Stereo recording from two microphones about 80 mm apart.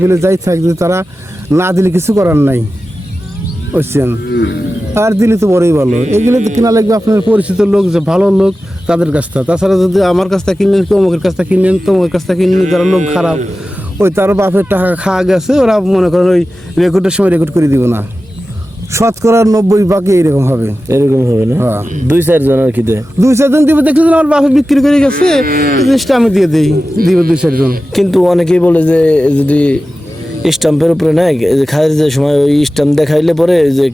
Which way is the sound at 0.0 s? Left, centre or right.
Right.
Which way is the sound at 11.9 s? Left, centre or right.
Centre.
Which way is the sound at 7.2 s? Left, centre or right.
Right.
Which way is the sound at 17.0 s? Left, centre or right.
Centre.